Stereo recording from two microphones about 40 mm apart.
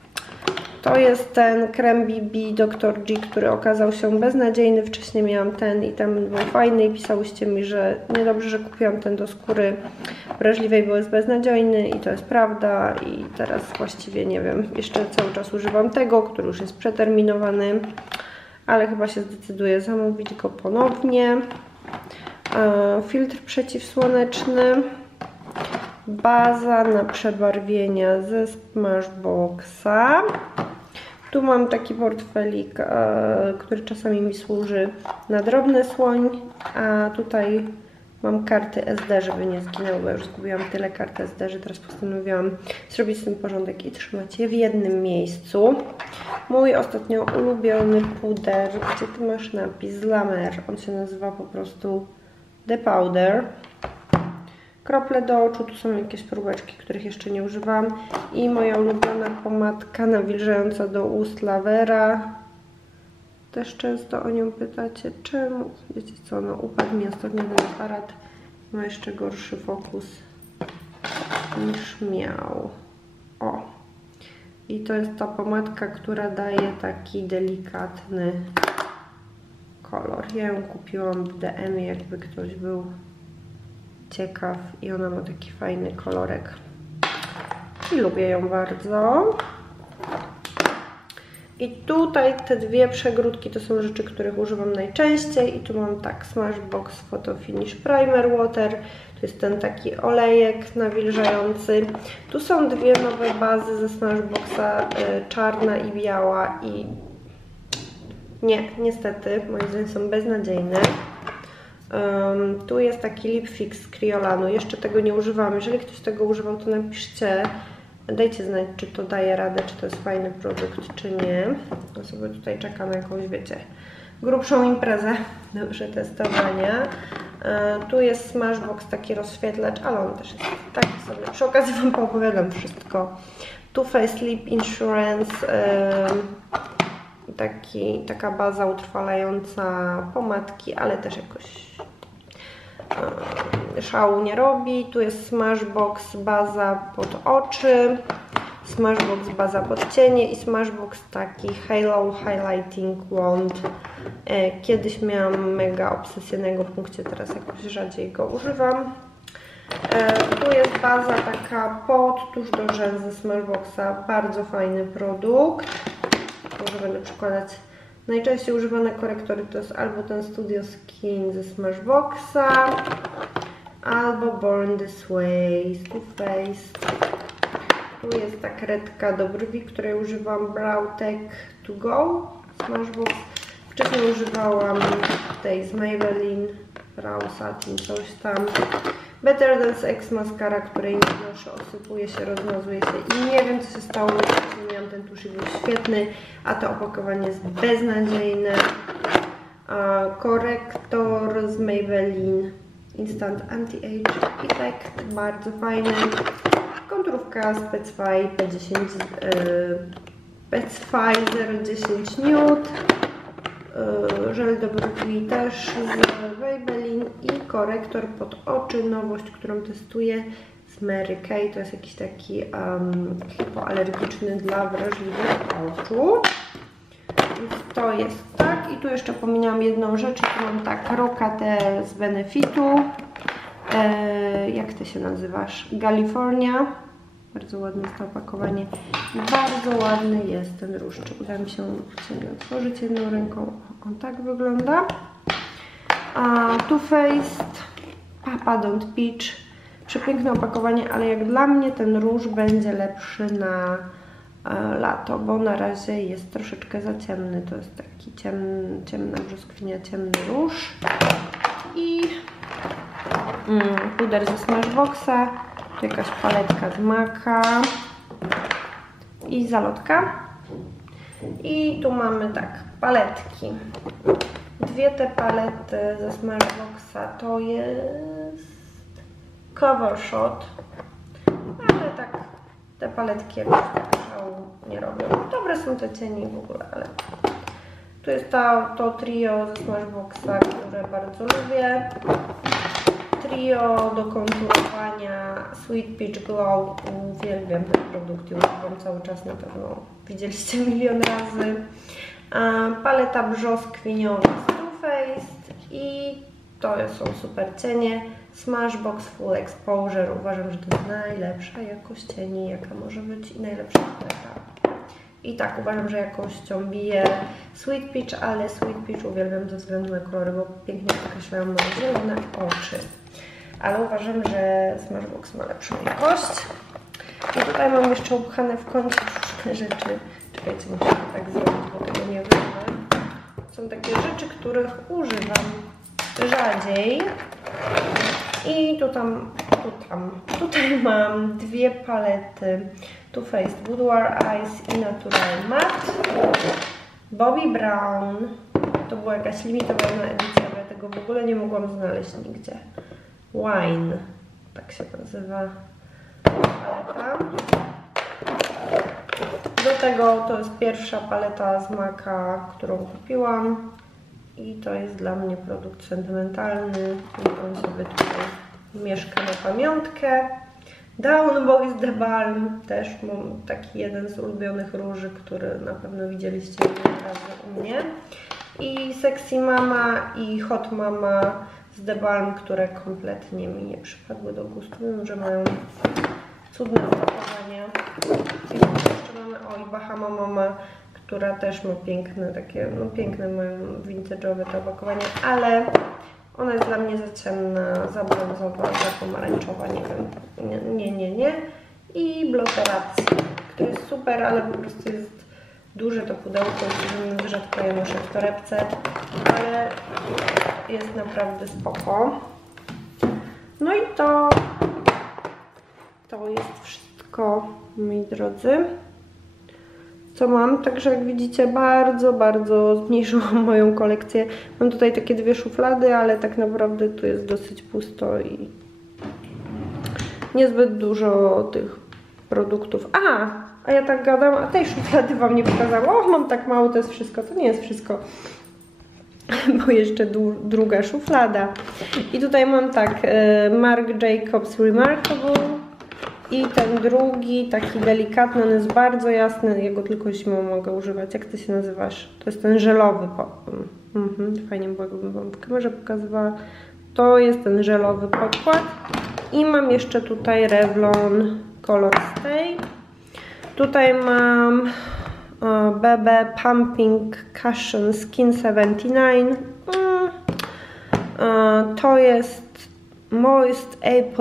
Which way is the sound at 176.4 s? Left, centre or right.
Centre.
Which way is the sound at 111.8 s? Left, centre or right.
Centre.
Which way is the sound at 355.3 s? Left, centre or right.
Centre.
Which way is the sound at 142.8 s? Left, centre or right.
Centre.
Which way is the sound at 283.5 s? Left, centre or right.
Centre.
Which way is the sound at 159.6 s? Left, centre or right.
Centre.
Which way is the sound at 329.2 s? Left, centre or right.
Centre.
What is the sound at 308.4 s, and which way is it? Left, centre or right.
Speech, centre.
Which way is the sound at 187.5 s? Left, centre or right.
Centre.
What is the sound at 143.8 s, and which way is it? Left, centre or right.
A woman's voice, centre.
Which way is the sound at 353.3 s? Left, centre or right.
Centre.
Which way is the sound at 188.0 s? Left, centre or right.
Centre.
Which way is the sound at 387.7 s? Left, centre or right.
Centre.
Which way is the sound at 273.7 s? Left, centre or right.
Centre.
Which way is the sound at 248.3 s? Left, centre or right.
Centre.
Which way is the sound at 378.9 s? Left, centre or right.
Centre.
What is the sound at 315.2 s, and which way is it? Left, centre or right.
Speech, centre.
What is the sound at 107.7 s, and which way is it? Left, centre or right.
Tick-tock, centre.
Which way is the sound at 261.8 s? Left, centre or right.
Centre.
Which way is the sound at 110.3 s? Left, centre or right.
Centre.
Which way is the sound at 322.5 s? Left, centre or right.
Centre.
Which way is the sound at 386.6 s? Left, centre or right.
Centre.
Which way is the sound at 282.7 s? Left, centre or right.
Centre.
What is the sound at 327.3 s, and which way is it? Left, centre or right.
Speech, centre.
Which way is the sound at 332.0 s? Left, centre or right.
Centre.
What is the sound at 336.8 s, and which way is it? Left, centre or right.
Speech, centre.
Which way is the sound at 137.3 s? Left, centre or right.
Centre.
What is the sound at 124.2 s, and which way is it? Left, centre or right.
Speech, centre.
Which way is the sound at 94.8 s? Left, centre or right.
Centre.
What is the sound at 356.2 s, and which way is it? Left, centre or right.
Music, centre.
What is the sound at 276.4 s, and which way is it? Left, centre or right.
Speech, centre.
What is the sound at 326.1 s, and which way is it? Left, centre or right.
Speech, centre.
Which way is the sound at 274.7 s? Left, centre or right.
Centre.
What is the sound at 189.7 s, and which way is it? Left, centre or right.
A woman's voice, centre.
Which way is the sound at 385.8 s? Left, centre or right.
Centre.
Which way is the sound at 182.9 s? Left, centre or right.
Centre.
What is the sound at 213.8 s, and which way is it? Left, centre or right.
Speech, centre.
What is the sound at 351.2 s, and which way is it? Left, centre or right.
Speech, centre.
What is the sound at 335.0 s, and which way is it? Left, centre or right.
Speech, centre.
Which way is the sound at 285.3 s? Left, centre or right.
Centre.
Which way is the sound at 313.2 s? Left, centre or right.
Centre.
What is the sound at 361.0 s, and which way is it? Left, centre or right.
A man's voice, centre.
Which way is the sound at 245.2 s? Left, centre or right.
Centre.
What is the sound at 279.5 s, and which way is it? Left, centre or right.
Speech, centre.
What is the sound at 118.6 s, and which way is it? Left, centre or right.
Speech, centre.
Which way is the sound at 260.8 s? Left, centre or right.
Centre.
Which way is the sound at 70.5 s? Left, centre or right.
Centre.